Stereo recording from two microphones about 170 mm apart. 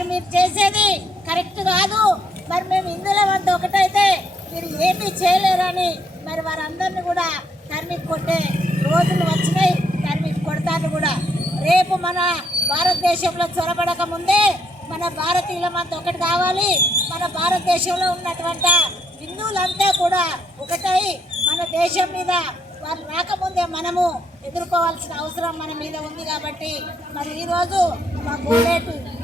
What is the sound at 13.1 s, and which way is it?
Speech, 30° right (ahead or behind).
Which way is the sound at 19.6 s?
10° right (ahead or behind).